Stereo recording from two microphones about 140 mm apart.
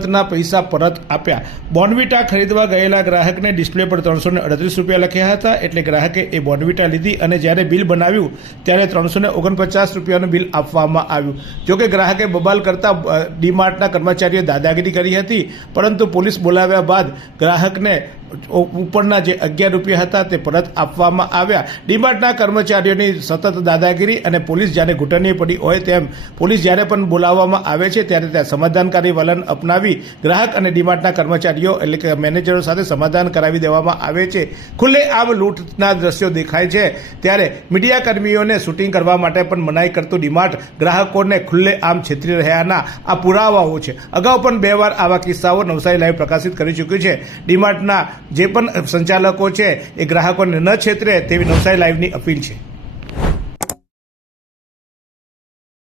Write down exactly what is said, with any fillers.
ના પૈસા પરત આપ્યા। બોર્નવિટા ખરીદવા ગયેલા ગ્રાહકને ડિસ્પ્લે પર ત્રણસો ને અડત્રીસ રૂપિયા લખ્યા હતા, એટલે ગ્રાહકે એ બોર્નવિટા લીધી અને જ્યારે બિલ બનાવ્યું ત્યારે ત્રણસો ને ઓગણપચાસ રૂપિયાનું બિલ આપવામાં આવ્યું। જોકે ગ્રાહકે બબાલ કરતા ડીમાર્ટના કર્મચારીઓએ દાદાગીરી કરી હતી, પરંતુ પોલીસ બોલાવ્યા બાદ ગ્રાહકને ઉપરના જે અગિયાર રૂપિયા હતા તે પરત આપવામાં આવ્યા। ડીમાર્ટના કર્મચારીઓની સતત દાદાગીરી અને પોલીસ જ્યારે ઘૂંટણની પડી હોય તેમ પોલીસ જ્યારે પણ બોલાવવામાં આવે છે ત્યારે ત્યાં સમાધાનકારી વલણ અપનાવી ગ્રાહક અને ડીમાર્ટના કર્મચારીઓ એટલે કે મેનેજરો સાથે સમાધાન કરાવી દેવામાં આવે છે। ખુલ્લેઆમ લૂંટના દ્રશ્યો દેખાય છે ત્યારે મીડિયા કર્મીઓને શૂટિંગ કરવા માટે પણ મનાઈ કરતું ડીમાર્ટ ગ્રાહકોને ખુલ્લેઆમ છેતરી રહ્યાના આ પુરાવાઓ છે। અગાઉ પણ બે વાર આવા કિસ્સાઓ નવસારી લાઈવ પ્રકાશિત કરી ચૂક્યું છે। ડીમાર્ટના જે પણ સંચાલકો છે એ ગ્રાહકોને ન છેતરે તેવી નવસારી લાઈવની અપીલ છે।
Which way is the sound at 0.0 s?
30° right (ahead or behind).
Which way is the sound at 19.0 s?
40° right (ahead or behind).